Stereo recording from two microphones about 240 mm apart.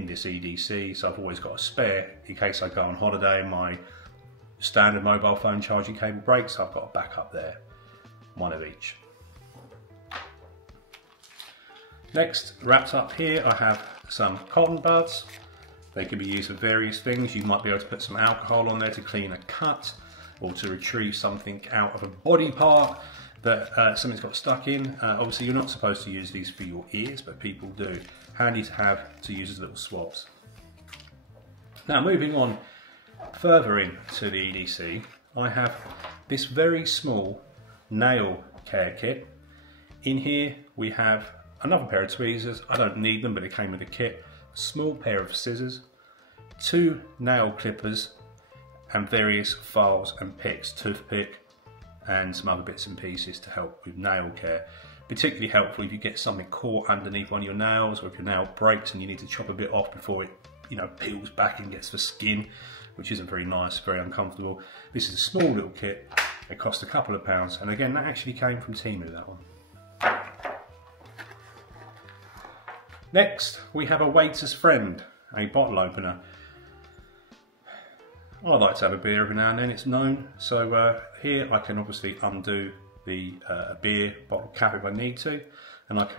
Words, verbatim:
this E D C, so I've always got a spare in case I go on holiday and my standard mobile phone charging cable breaks. I've got a backup there, one of each. Next, wrapped up here, I have some cotton buds. They can be used for various things. You might be able to put some alcohol on there to clean a cut, or to retrieve something out of a body part that uh, something's got stuck in. Uh, obviously you're not supposed to use these for your ears, but people do. Handy to have to use as little swabs. Now moving on further into the E D C, I have this very small nail care kit. In here we have another pair of tweezers. I don't need them, but it came with a kit. A small pair of scissors, two nail clippers, and various files and picks, toothpick, and some other bits and pieces to help with nail care. Particularly helpful if you get something caught underneath one of your nails, or if your nail breaks and you need to chop a bit off before it, you know, peels back and gets the skin, which isn't very nice, very uncomfortable. This is a small little kit. It cost a couple of pounds, and again, that actually came from Temu, that one. Next, we have a waiter's friend, a bottle opener. I like to have a beer every now and then, it's known. So uh, here I can obviously undo the uh, beer bottle cap if I need to, and I can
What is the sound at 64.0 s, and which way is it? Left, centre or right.
Speech, right.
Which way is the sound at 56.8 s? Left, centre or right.
Centre.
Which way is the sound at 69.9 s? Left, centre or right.
Centre.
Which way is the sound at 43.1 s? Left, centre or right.
Centre.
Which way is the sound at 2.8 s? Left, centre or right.
Right.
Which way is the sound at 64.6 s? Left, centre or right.
Centre.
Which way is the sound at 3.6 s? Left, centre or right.
Centre.